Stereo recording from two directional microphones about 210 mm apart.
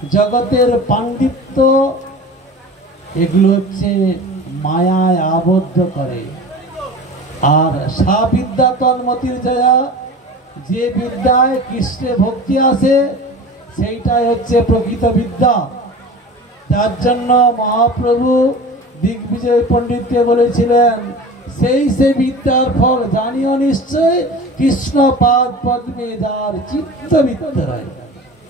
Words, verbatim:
জগতের পাণ্ডিত্য এগুলো হচ্ছে মায়ায় আবদ্ধ করে। আর সাবিদ্যা তন্মতির জয়া, যে বিদ্যায় কৃষ্ণে ভক্তি আছে সেইটাই হচ্ছে প্রকৃত বিদ্যা। তার জন্য মহাপ্রভু দিগ্বিজয় পণ্ডিতকে বলেছিলেন, সেই সে বিদ্যার ফল জানিও নিশ্চয়, কৃষ্ণ পাদ পদ্মে যার চিত্ত বিদ্যা।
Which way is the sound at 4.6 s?
40° left (ahead or behind).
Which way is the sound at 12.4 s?
40° left (ahead or behind).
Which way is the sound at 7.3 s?
40° left (ahead or behind).